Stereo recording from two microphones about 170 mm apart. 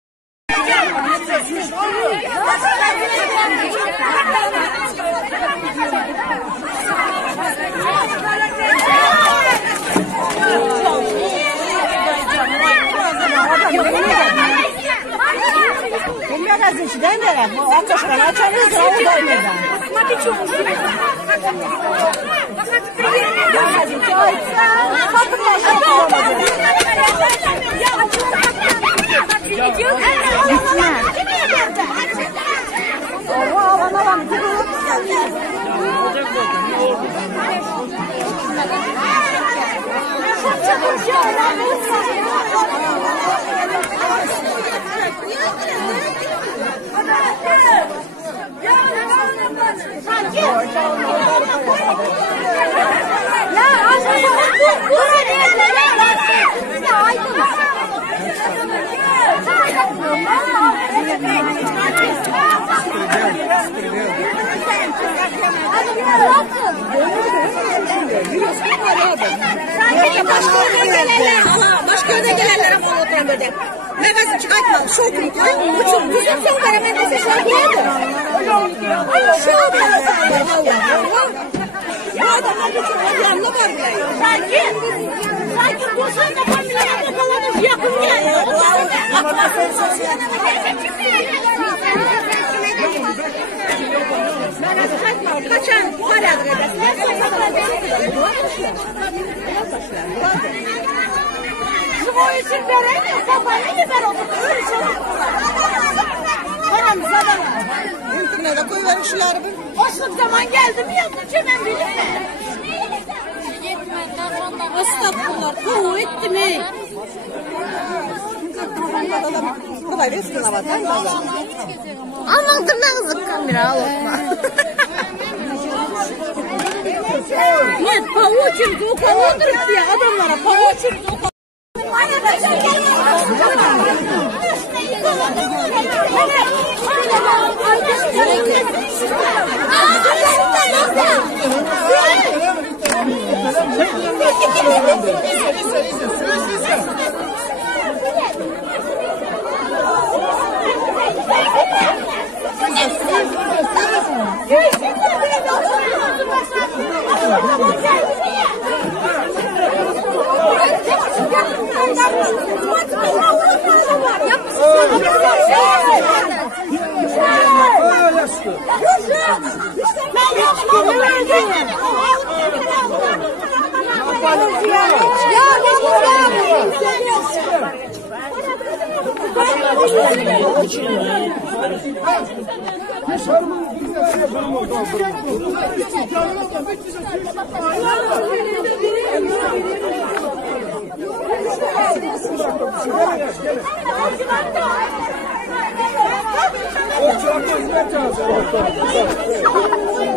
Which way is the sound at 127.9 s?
70° left (ahead or behind).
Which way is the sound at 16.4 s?
50° right (ahead or behind).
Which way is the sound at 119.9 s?
40° left (ahead or behind).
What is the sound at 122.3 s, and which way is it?
A woman's voice, 25° left (ahead or behind).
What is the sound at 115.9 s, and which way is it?
Speech, 40° left (ahead or behind).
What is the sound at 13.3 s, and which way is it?
Chatter, 10° right (ahead or behind).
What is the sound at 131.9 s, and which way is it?
Speech, 20° right (ahead or behind).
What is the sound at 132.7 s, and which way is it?
Speech, 55° right (ahead or behind).